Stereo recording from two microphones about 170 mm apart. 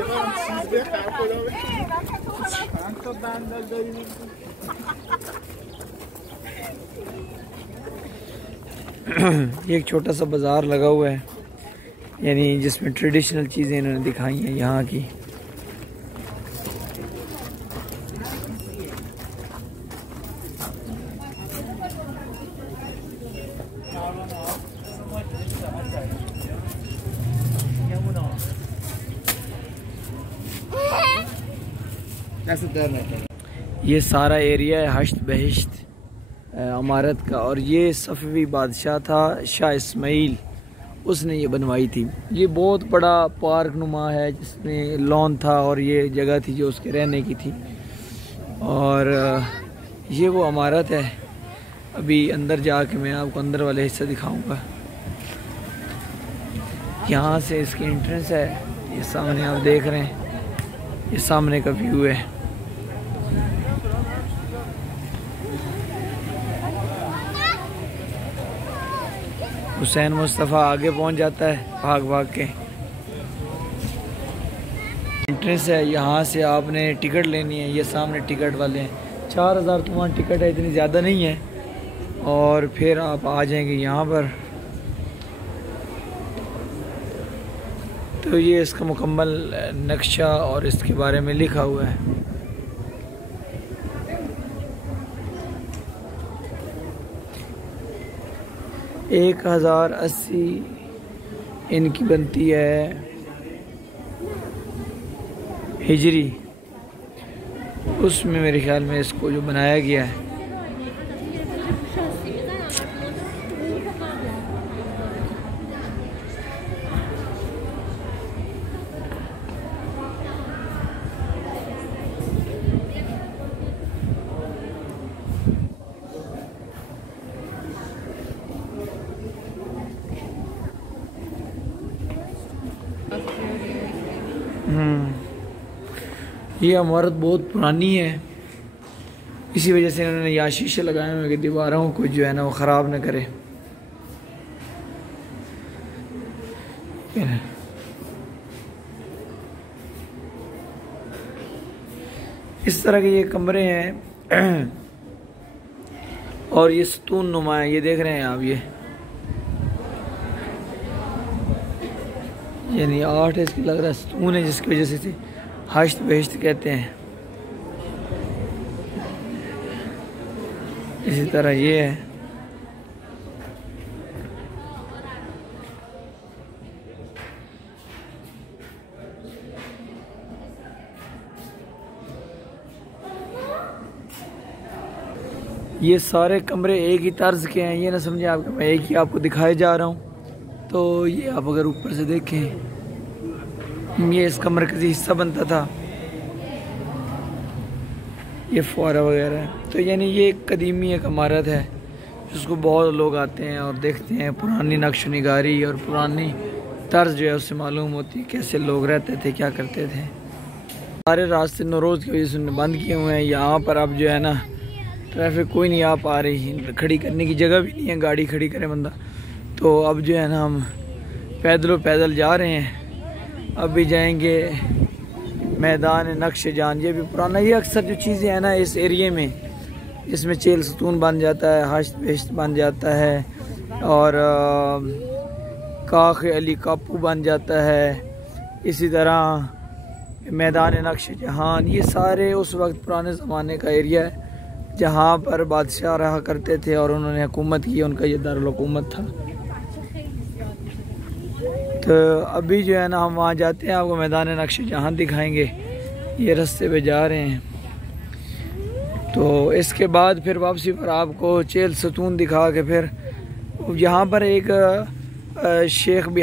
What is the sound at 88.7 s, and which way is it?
Speech, 15° left (ahead or behind).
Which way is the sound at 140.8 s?
25° left (ahead or behind).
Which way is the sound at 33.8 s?
10° left (ahead or behind).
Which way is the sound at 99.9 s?
5° right (ahead or behind).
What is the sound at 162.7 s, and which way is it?
Speech, centre (ahead or behind).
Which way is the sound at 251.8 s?
20° left (ahead or behind).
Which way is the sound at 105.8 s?
10° left (ahead or behind).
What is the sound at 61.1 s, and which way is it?
Speech, 10° left (ahead or behind).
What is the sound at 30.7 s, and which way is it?
Baby cry, 30° right (ahead or behind).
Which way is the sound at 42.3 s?
25° left (ahead or behind).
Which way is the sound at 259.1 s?
25° left (ahead or behind).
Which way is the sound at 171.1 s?
15° left (ahead or behind).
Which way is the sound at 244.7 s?
20° left (ahead or behind).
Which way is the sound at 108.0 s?
Centre (ahead or behind).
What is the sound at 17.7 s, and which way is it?
Music, 20° left (ahead or behind).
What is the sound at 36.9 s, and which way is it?
Speech, 5° right (ahead or behind).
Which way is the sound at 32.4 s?
90° left.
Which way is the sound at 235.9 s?
20° left (ahead or behind).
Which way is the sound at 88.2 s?
15° left (ahead or behind).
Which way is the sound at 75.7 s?
5° left (ahead or behind).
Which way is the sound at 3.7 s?
35° left (ahead or behind).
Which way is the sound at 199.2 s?
15° left (ahead or behind).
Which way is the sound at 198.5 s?
5° left (ahead or behind).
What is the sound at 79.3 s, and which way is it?
Speech, 25° left (ahead or behind).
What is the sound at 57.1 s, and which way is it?
Speech, centre (ahead or behind).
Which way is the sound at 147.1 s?
10° left (ahead or behind).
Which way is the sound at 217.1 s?
Centre (ahead or behind).